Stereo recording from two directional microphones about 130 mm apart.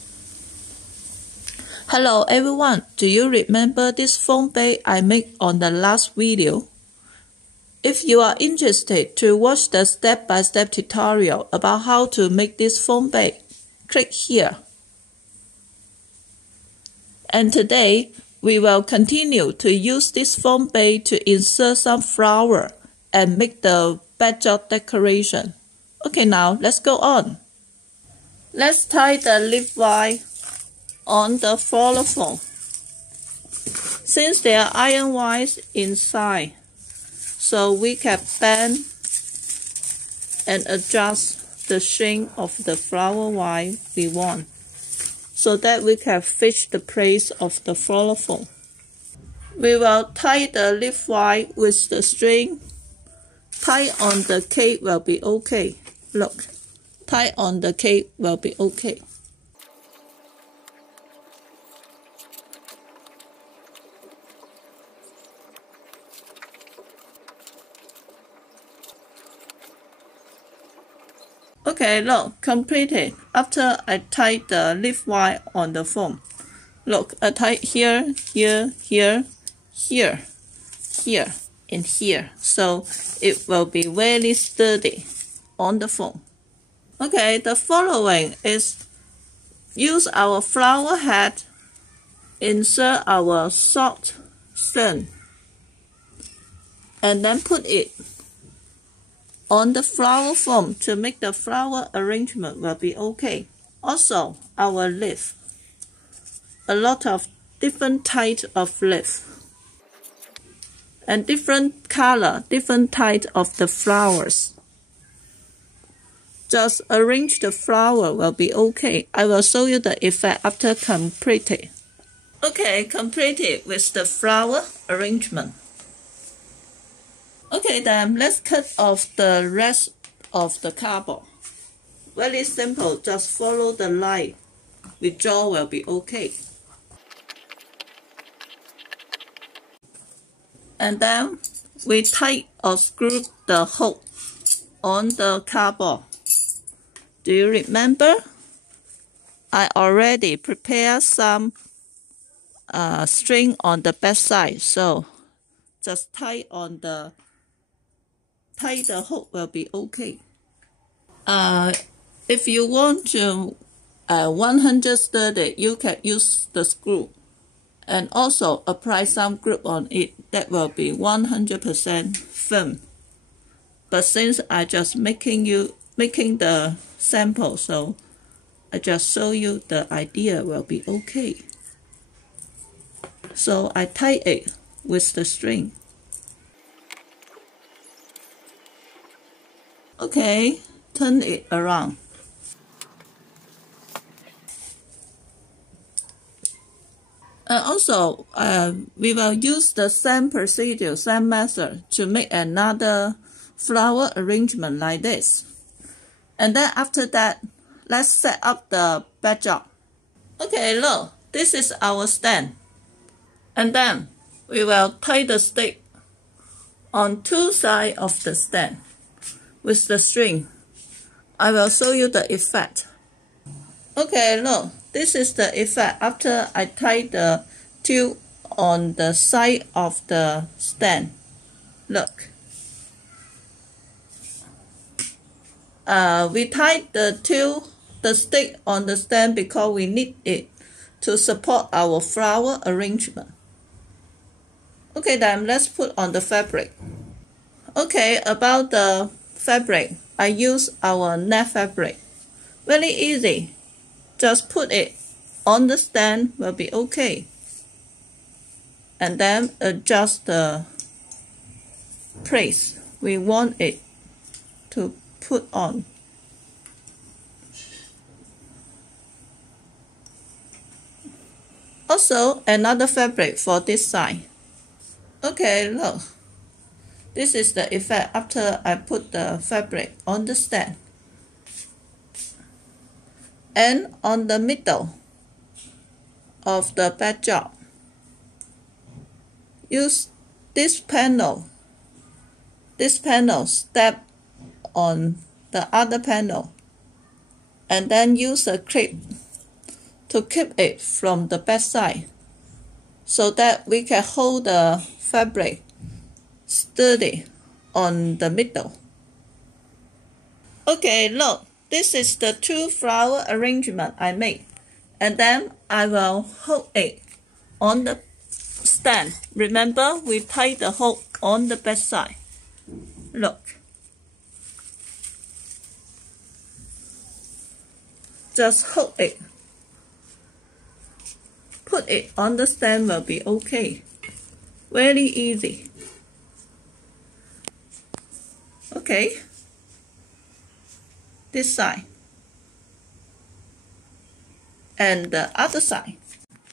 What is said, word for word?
Hello everyone, do you remember this phone base I made on the last video? If you are interested to watch the step-by-step tutorial about how to make this phone base, click here. And today, we will continue to use this phone base to insert some flower and make the backdrop decoration. Okay, now let's go on. Let's tie the leaf wire on the flower foam. Since there are iron wires inside, so we can bend and adjust the shape of the flower wire we want, so that we can fix the place of the flower foam. We will tie the leaf wire with the string. Tie on the cape will be okay. Look, tie on the cape will be okay. Okay, look, completed. After I tied the leaf wire on the foam. Look, I tied here, here, here, here, here, and here. So it will be very sturdy on the foam. Okay, the following is use our flower head, insert our soft stone, and then put it on the flower foam to make the flower arrangement will be okay. Also, our leaf. A lot of different types of leaf. And different color, different types of the flowers. Just arrange the flower will be okay. I will show you the effect after completed. Okay, completed with the flower arrangement. Okay, then let's cut off the rest of the cardboard. Very simple, just follow the line we draw will be okay. And then we tight or screw the hook on the cardboard. Do you remember? I already prepared some uh, string on the back side, so just tie on the tie the hook will be okay. Uh, if you want to uh, one hundred thirty, you can use the screw and also apply some grip on it. That will be one hundred percent firm. But since I just making you making the sample, so I just show you the idea will be okay. So I tie it with the string. Okay, turn it around. And also, uh, we will use the same procedure, same method to make another flower arrangement like this. And then after that, let's set up the backdrop. Okay, look, this is our stand. And then we will tie the stick on two sides of the stand with the string. I will show you the effect. Okay, look, this is the effect after I tie the tube on the side of the stand. Look. Uh, we tied the tube, the stick on the stand because we need it to support our flower arrangement. Okay, then let's put on the fabric. Okay, about the fabric, I use our net fabric. Very easy. Just put it on the stand will be okay. And then adjust the place we want it to put on. Also, another fabric for this side. Okay, look. This is the effect after I put the fabric on the stand. And on the middle of the backdrop, use this panel, this panel step on the other panel, and then use a clip to keep it from the back side so that we can hold the fabric sturdy on the middle. Okay, look. This is the two flower arrangement I made, and then I will hold it on the stand. Remember, we tie the hook on the back side. Look. Just hold it. Put it on the stand will be okay. Very easy. Okay. This side and the other side.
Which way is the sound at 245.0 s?
Centre (ahead or behind).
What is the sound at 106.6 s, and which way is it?
Speech, centre (ahead or behind).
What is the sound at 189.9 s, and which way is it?
A woman's voice, 40° left (ahead or behind).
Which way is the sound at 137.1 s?
Centre (ahead or behind).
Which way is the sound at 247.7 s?
Centre (ahead or behind).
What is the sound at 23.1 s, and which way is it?
Speech, 45° left (ahead or behind).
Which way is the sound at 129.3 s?
80° left.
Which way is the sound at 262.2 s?
5° right (ahead or behind).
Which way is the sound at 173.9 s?
90° left.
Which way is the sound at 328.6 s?
15° left (ahead or behind).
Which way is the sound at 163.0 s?
50° left (ahead or behind).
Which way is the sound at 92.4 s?
Centre (ahead or behind).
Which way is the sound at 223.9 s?
Centre (ahead or behind).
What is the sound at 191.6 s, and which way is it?
Speech, 10° left (ahead or behind).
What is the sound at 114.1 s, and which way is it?
Speech, 35° right (ahead or behind).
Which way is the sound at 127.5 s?
60° left (ahead or behind).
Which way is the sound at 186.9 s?
Centre (ahead or behind).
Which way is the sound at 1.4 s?
30° left (ahead or behind).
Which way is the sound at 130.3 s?
45° left (ahead or behind).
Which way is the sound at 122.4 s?
5° left (ahead or behind).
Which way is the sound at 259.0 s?
5° right (ahead or behind).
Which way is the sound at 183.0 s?
35° left (ahead or behind).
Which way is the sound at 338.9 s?
5° left (ahead or behind).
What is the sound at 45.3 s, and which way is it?
Speech, 30° left (ahead or behind).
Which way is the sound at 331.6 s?
20° left (ahead or behind).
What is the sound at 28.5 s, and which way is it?
Speech, 10° right (ahead or behind).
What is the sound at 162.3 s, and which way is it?
Speech, 90° left.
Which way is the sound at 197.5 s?
40° left (ahead or behind).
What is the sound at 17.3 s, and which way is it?
A woman's voice, 50° left (ahead or behind).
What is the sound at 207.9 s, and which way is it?
Speech, 20° left (ahead or behind).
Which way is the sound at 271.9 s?
Centre (ahead or behind).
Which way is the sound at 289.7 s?
Centre (ahead or behind).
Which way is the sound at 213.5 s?
5° left (ahead or behind).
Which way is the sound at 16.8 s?
45° left (ahead or behind).